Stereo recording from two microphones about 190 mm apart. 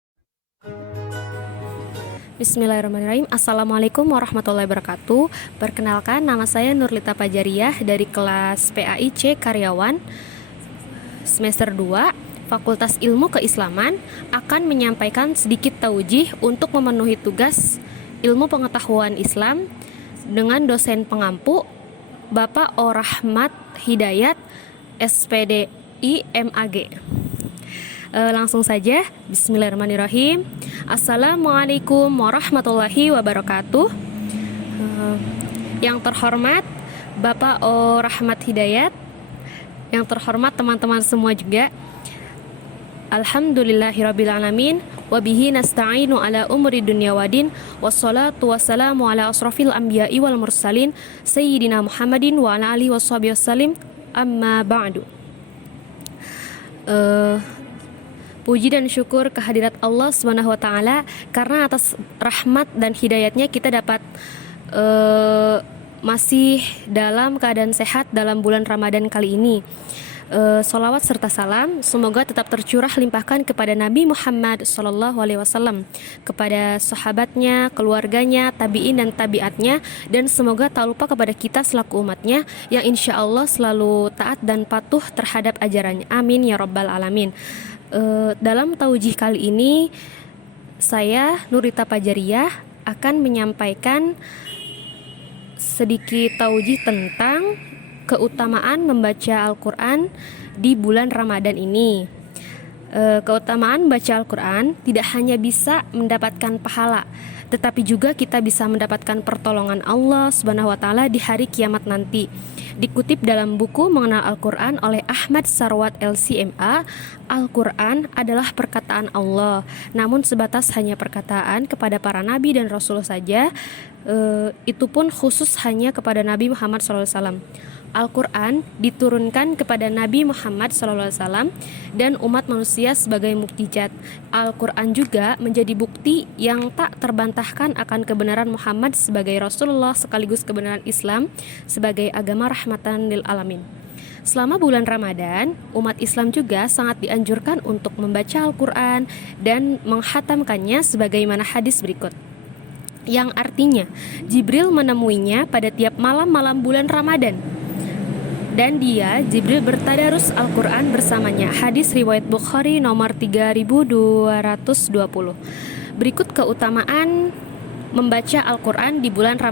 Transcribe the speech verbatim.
Bismillahirrahmanirrahim. Assalamualaikum warahmatullahi wabarakatuh. Perkenalkan, nama saya Nurlita Pajariah dari kelas P A I C Karyawan semester dua Fakultas Ilmu Keislaman, akan menyampaikan sedikit taujih untuk memenuhi tugas ilmu pengetahuan Islam dengan dosen pengampu Bapak O. Rahmat Hidayat S P D I M A G. E, langsung saja, bismillahirrahmanirrahim. Assalamualaikum warahmatullahi wabarakatuh. E, yang terhormat Bapak O. Rahmat Hidayat, yang terhormat teman-teman semua juga, alhamdulillahirrabbilalamin, wabihi nasta'inu ala umri dunya wadin, wassalatu wassalamu ala asrafil anbiya'i wal mursalin, sayyidina Muhammadin wa ala alihi washabihi wassalim, amma ba'du. Uh, puji dan syukur kehadirat Allah subhanahu wa ta'ala, karena atas rahmat dan hidayatnya kita dapat uh, masih dalam keadaan sehat dalam bulan Ramadan kali ini. Uh, Salawat serta salam semoga tetap tercurah limpahkan kepada Nabi Muhammad Sallallahu Alaihi Wasallam, kepada sahabatnya, keluarganya, tabi'in dan tabi'atnya, dan semoga tak lupa kepada kita selaku umatnya yang insya Allah selalu taat dan patuh terhadap ajarannya. Amin ya Rabbal Alamin. Uh, dalam taujih kali ini, saya Nurlita Pajariah akan menyampaikan sedikit taujih tentang keutamaan membaca Al-Quran di bulan Ramadan ini. E, keutamaan membaca Al-Quran tidak hanya bisa mendapatkan pahala, tetapi juga kita bisa mendapatkan pertolongan Allah Subhanahu wa Ta'ala di hari kiamat nanti. Dikutip dalam buku Mengenal Al-Quran oleh Ahmad Sarwat L C M A, Al-Quran adalah perkataan Allah, namun sebatas hanya perkataan kepada para nabi dan rasul saja. E, itu pun khusus hanya kepada Nabi Muhammad shallallahu alaihi wasallam. Al-Quran diturunkan kepada Nabi Muhammad shallallahu alaihi wasallam dan umat manusia sebagai mukjizat. Al-Quran juga menjadi bukti yang tak terbantahkan akan kebenaran Muhammad sebagai Rasulullah, sekaligus kebenaran Islam sebagai agama rahmatan lil alamin. Selama bulan Ramadan, umat Islam juga sangat dianjurkan untuk membaca Al-Quran dan menghatamkannya sebagaimana hadis berikut, yang artinya Jibril menemuinya pada tiap malam-malam bulan Ramadan, dan dia, Jibril, bertadarus Al-Quran bersamanya. Hadis riwayat Bukhari nomor tiga ribu dua ratus dua puluh. Berikut keutamaan membaca Al-Quran di bulan Ramadan.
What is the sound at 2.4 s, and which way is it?
A woman's voice, 55° left (ahead or behind).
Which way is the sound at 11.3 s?
55° left (ahead or behind).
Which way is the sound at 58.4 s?
55° left (ahead or behind).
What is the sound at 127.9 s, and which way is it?
A woman's voice, 55° left (ahead or behind).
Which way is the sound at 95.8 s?
50° left (ahead or behind).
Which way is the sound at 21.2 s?
60° left (ahead or behind).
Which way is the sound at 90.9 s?
50° left (ahead or behind).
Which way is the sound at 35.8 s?
55° left (ahead or behind).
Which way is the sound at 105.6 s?
40° left (ahead or behind).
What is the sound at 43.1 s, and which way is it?
A woman's voice, 55° left (ahead or behind).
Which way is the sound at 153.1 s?
55° left (ahead or behind).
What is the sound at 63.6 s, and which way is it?
A woman's voice, 55° left (ahead or behind).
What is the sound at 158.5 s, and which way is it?
Speech, 55° left (ahead or behind).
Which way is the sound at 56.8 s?
60° left (ahead or behind).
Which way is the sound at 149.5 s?
55° left (ahead or behind).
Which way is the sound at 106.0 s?
50° left (ahead or behind).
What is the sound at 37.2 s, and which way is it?
Speech, 60° left (ahead or behind).